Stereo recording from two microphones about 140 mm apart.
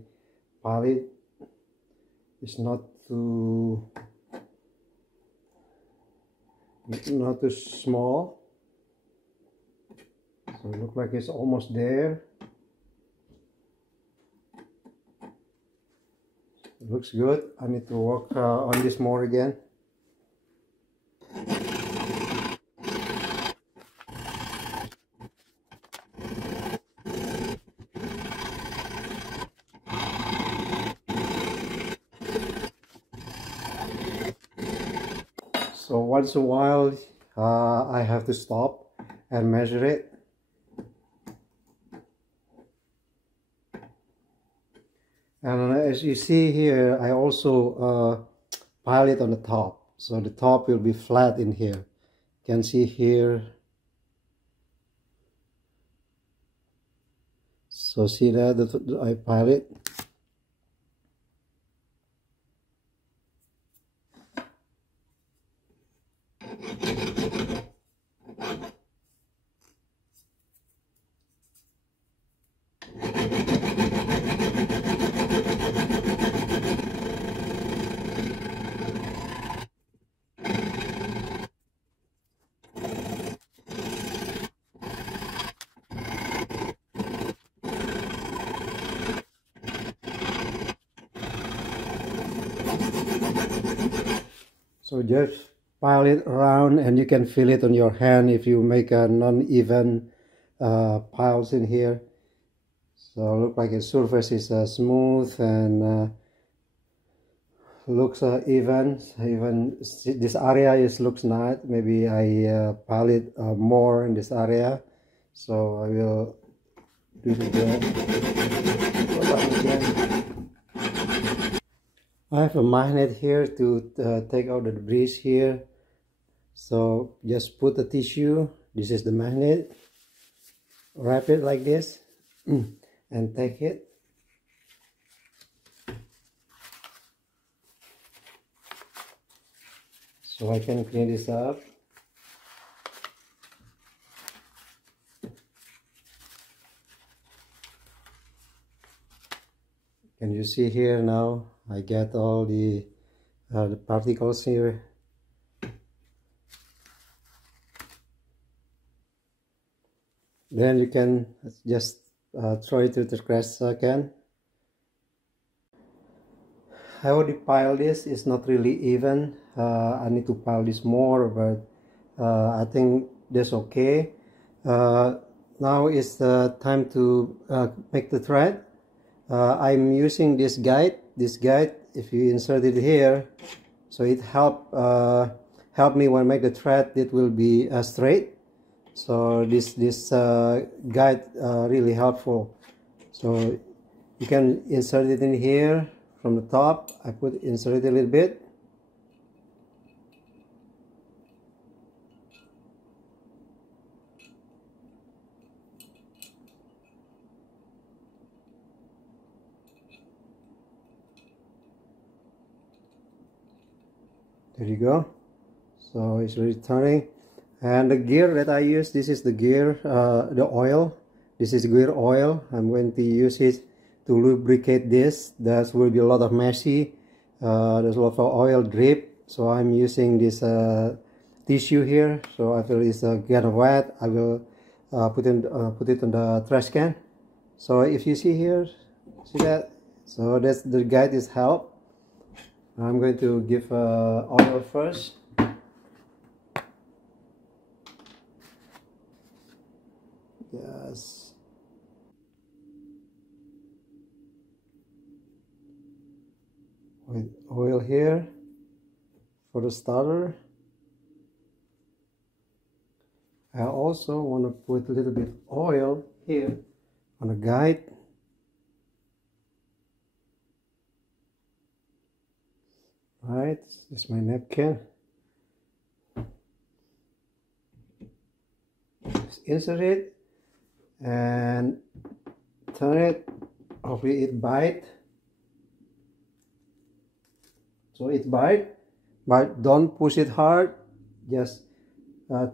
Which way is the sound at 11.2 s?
Centre (ahead or behind).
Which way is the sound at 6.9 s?
Centre (ahead or behind).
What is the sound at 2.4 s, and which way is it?
Speech, 10° right (ahead or behind).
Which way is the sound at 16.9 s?
25° right (ahead or behind).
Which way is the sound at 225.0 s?
25° right (ahead or behind).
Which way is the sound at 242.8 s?
15° right (ahead or behind).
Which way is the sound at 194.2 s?
20° right (ahead or behind).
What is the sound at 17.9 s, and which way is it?
Speech, 10° right (ahead or behind).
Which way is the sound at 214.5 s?
25° right (ahead or behind).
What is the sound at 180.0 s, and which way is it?
Speech, 20° right (ahead or behind).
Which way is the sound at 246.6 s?
Centre (ahead or behind).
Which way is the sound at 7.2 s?
20° right (ahead or behind).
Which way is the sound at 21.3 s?
Centre (ahead or behind).